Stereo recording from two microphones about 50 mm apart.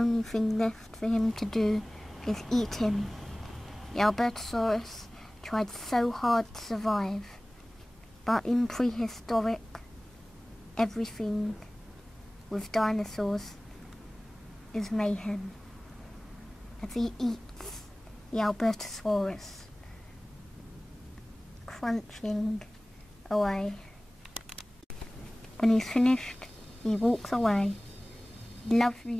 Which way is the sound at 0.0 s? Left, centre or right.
Centre.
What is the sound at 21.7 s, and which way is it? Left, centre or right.
A woman's voice, centre.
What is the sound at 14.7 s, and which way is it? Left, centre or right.
Speech, centre.